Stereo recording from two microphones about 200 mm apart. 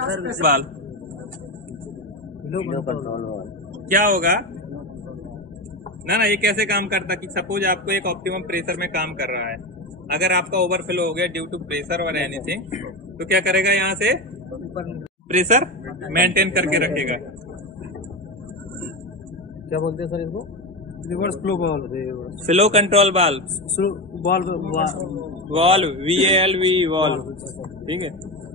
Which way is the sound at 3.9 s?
45° right (ahead or behind).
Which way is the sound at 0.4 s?
45° right (ahead or behind).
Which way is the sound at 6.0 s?
50° right (ahead or behind).